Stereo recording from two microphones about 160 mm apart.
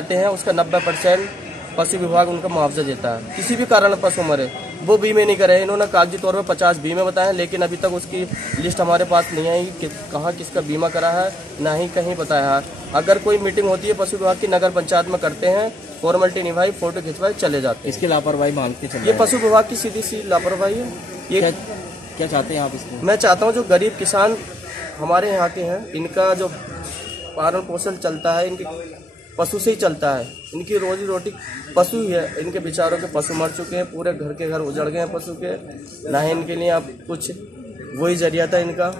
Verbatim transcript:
हैं उसका नब्बे परसेंट पशु विभाग उनका मुआवजा देता है। किसी भी कारण पशु मरे वो बीमे नहीं करे। इन्होंने कागजी तौर पर पचास बीमे बताए, लेकिन अभी तक उसकी लिस्ट हमारे पास नहीं आई कि कहाँ किसका बीमा करा है, ना ही कहीं बताया है। अगर कोई मीटिंग होती है पशु विभाग की नगर पंचायत में करते हैं, फॉर्मेलिटी निभाई, फोटो खिंचवाई, चले जाते हैं। इसकी लापरवाही मानते चले, ये पशु विभाग की सीधी सी लापरवाही है। ये क्या, क्या चाहते हैं आप इसमें? मैं चाहता हूँ जो गरीब किसान हमारे यहाँ के हैं, इनका जो पालन पोषण चलता है इनके पशु से ही चलता है, इनकी रोजी रोटी पशु ही है। इनके बेचारों के पशु मर चुके हैं, पूरे घर के घर उजड़ गए हैं पशु के, ना ही इनके लिए अब कुछ वही जरिया था इनका।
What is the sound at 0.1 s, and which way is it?
A man's voice, 10° right (ahead or behind).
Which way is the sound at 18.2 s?
45° left (ahead or behind).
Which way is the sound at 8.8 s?
25° right (ahead or behind).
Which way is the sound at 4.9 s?
25° right (ahead or behind).